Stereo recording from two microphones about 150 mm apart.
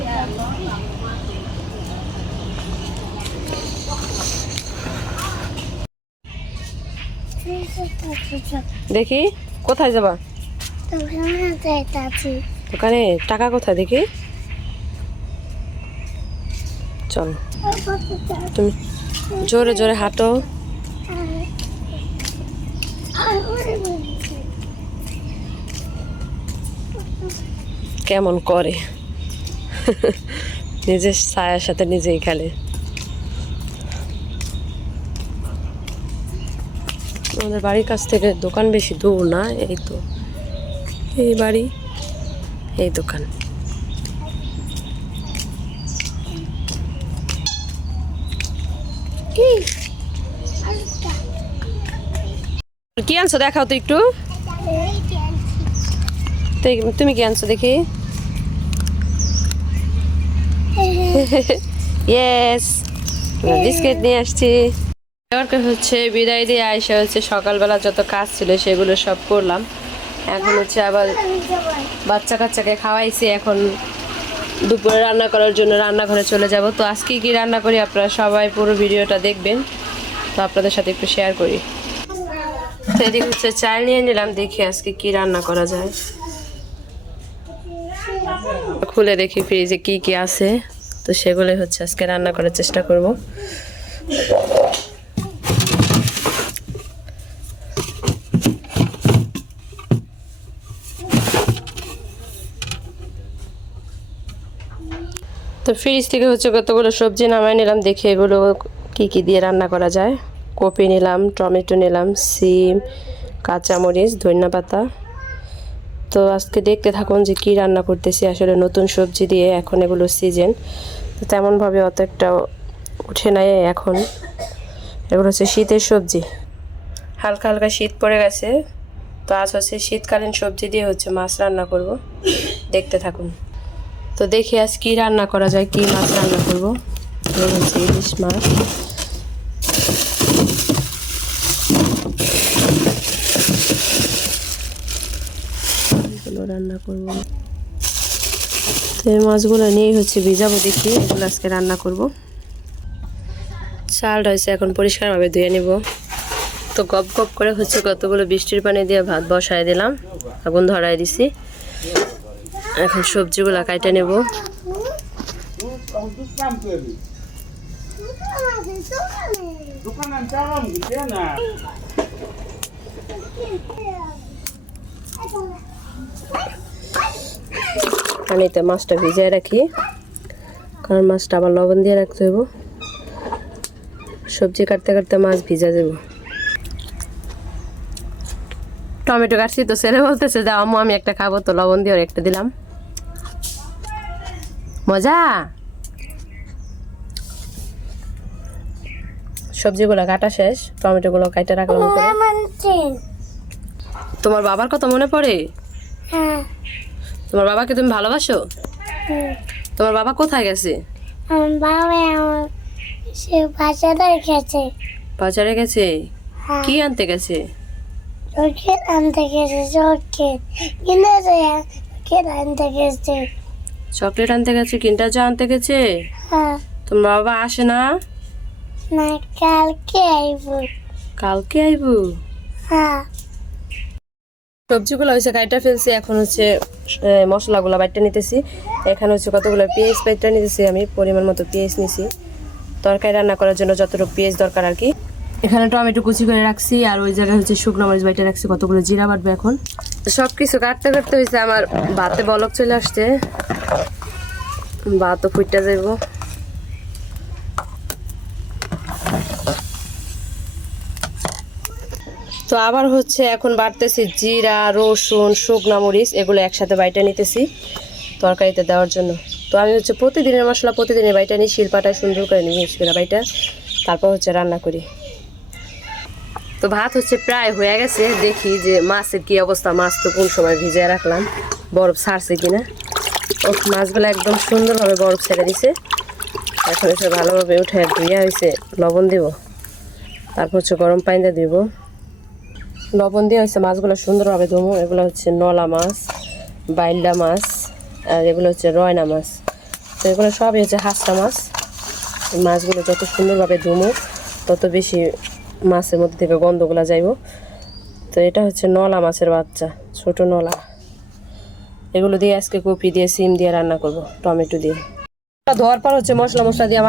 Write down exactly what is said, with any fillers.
দেখি কোথায় যাবা? দোকানে টাকা কোথায় দেখি? চল তুমি জোরে জোরে হাঁটো। কেমন করে নিজের ছায়ার সাথে নিজেই খেলে। আমাদের বাড়ির কাছ থেকে দোকান বেশি দূর না, এই তো এই বাড়ি এই দোকান। কি আনছো দেখাও তো একটু, তুমি কি আনছো দেখি? ইয়েস বিস্কিট নিয়ে আসছি। হচ্ছে বিদায় দিয়ে আইসা হচ্ছে সকালবেলা যত কাজ ছিল সেগুলো সব করলাম। এখন হচ্ছে আবার বাচ্চা কাচ্চাকে খাওয়াইছি, এখন দুপুরে রান্না করার জন্য রান্নাঘরে চলে যাব। তো আজকে কি রান্না করি আপনারা সবাই পুরো ভিডিওটা দেখবেন, তো আপনাদের সাথে একটু শেয়ার করি। তো এদিকে হচ্ছে চাল নিয়ে নিলাম, দেখি আজকে কি রান্না করা যায়। খুলে দেখি ফ্রিজে কি কি আছে, তো সেগুলোই হচ্ছে আজকে রান্না করার চেষ্টা করব। তো ফ্রিজ থেকে হচ্ছে কতগুলো সবজি নামাই নিলাম, দেখি এগুলো কি কি দিয়ে রান্না করা যায়। কপি নিলাম, টমেটো নিলাম, সিম, কাঁচামরিচ, ধনিয়া পাতা। তো আজকে দেখতে থাকুন যে কি রান্না করতেছি। আসলে নতুন সবজি দিয়ে এখন এগুলো সিজন, তো তেমনভাবে অত একটা উঠে নাই এখন। এগুলো হচ্ছে শীতের সবজি, হালকা হালকা শীত পড়ে গেছে। তো আজ হচ্ছে শীতকালীন সবজি দিয়ে হচ্ছে মাছ রান্না করব, দেখতে থাকুন। তো দেখি আজ কি রান্না করা যায়, কি মাছ রান্না করবো। হচ্ছে ইলিশ মাছ। এগুলো রান্না করব। তো এই মাছগুলো নিয়েই হচ্ছে ভিজাবো, দেখি এগুলো আজকে রান্না করব। চালটা হচ্ছে এখন পরিষ্কারভাবে ধুয়ে নেব। তো গপ গপ করে হচ্ছে কতগুলো বৃষ্টির পানি দিয়ে ভাত বসায় দিলাম, আগুন ধরাই দিছি। এখন সবজিগুলো কাটে নেব। পানিতে মাছটা ভিজিয়ে রাখি, কারণ মাছটা আবার লবণ দিয়ে রাখতে হইব। সবজি কাটতে কাটতে মাছ ভিজা যাব। টমেটো কাটছি তো ছেলে বলতেছে যাও আম্মু আমি একটা খাবো, তো লবণ দিয়ে একটা দিলাম। মজা। সবজিগুলো কাটা শেষ, টমেটোগুলো কাটে রাখলাম। তোমার বাবার কথা মনে পড়ে? হ্যাঁ। তোমার বাবাকে তুমি ভালোবাসো? হুম। তোমার বাবা কোথায় গেছে? আমার বাবা আমার সে বাজারে গেছে। বাজারে গেছে? হ্যাঁ। কি আনতে গেছে? চকলেট আনতে গেছে। চকলেট কিনে যায় চকলেট আনতে গেছে। চকলেট আনতে গেছে, কিনটা যা আনতে গেছে? হ্যাঁ। তোমার বাবা আসে না? না, কালকে আইব। কালকে আইব? হ্যাঁ। সবজিগুলো হচ্ছে কাইটা ফেলছি, এখন হচ্ছে মশলাগুলো বাইটা নিতেছি। এখানে হচ্ছে কতগুলো পেঁয়াজ বাইটা নিতেছি, আমি পরিমাণ মতো পেঁয়াজ নিছি তরকারি রান্না করার জন্য যতটুকু পেঁয়াজ দরকার আর কি। এখানে টমেটো কুচি করে রাখছি, আর ওই জায়গায় হচ্ছে শুকনো মরিচ বাইটা রাখছি। কতগুলো জিরা বাটবে এখন। সব কিছু কাটতে কাটতে হয়েছে আমার ভাতে বলক চলে আসছে, ভাতও ফুটটা যাইব। তো আবার হচ্ছে এখন বাটতেছি জিরা, রসুন, শুকনো মরিচ, এগুলো একসাথে বাইটা নিতেছি তরকারিতে দেওয়ার জন্য। তো আমি হচ্ছে প্রতিদিনের মশলা প্রতিদিনের বাইটা নিই, শিলপাটায় সুন্দর করে নিই মিক্স করে বাইটা, তারপর হচ্ছে রান্না করি। তো ভাত হচ্ছে প্রায় হয়ে গেছে, দেখি যে মাছের কি অবস্থা। মাছ তো কোন সময় ভিজিয়ে রাখলাম, বরফ ছাড়ছে কিনা। ও মাছগুলো একদম সুন্দরভাবে বরফ ছেড়ে দিছে। এখন হচ্ছে ভালোভাবে উঠে ধুইয়া হয়েছে, লবণ দিব, তারপর হচ্ছে গরম পানিতে দিব, লবণ দিয়ে হচ্ছে মাছগুলো সুন্দরভাবে ধুমো। এগুলো হচ্ছে নলা মাছ, বাইল্লা মাছ, আর এগুলো হচ্ছে রয়না মাছ। তো এগুলো সবই হচ্ছে হাঁসটা মাছ। মাছগুলো যত সুন্দরভাবে ধুমো তত বেশি মাছের মধ্যে থেকে গন্ধগুলো যাইব। তো এটা হচ্ছে নলা মাছের বাচ্চা, ছোট নলা। এগুলো দিয়ে আজকে কপি দিয়ে সিম দিয়ে রান্না করব, টমেটো দিয়ে। ধোয়ার পর হচ্ছে মশলা মশলা দিয়ে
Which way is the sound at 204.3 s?
20° right (ahead or behind).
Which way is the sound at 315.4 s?
25° right (ahead or behind).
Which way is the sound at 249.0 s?
25° right (ahead or behind).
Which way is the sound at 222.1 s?
25° left (ahead or behind).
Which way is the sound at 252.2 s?
15° right (ahead or behind).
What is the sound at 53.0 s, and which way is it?
Speech, centre (ahead or behind).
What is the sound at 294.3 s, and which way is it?
Speech, 25° right (ahead or behind).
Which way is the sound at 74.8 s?
40° left (ahead or behind).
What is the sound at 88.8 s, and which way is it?
Speech, 5° left (ahead or behind).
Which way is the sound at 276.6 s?
10° right (ahead or behind).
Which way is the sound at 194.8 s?
20° right (ahead or behind).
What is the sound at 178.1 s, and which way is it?
Speech, 20° right (ahead or behind).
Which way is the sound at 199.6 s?
15° right (ahead or behind).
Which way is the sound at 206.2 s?
40° left (ahead or behind).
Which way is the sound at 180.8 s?
25° right (ahead or behind).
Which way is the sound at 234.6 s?
20° right (ahead or behind).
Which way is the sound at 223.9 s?
10° right (ahead or behind).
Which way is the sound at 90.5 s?
15° left (ahead or behind).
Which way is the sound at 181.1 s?
25° right (ahead or behind).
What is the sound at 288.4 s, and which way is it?
Speech, centre (ahead or behind).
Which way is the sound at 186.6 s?
30° right (ahead or behind).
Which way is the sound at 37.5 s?
10° left (ahead or behind).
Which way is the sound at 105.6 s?
Centre (ahead or behind).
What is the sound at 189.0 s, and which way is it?
Speech, 15° right (ahead or behind).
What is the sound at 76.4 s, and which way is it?
Speech, 20° left (ahead or behind).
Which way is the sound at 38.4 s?
15° left (ahead or behind).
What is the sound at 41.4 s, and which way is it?
Speech, 10° right (ahead or behind).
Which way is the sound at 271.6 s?
20° right (ahead or behind).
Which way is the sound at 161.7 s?
10° left (ahead or behind).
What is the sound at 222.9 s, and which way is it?
A child's voice, 15° left (ahead or behind).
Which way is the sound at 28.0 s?
Centre (ahead or behind).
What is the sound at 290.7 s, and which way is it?
Speech, 15° right (ahead or behind).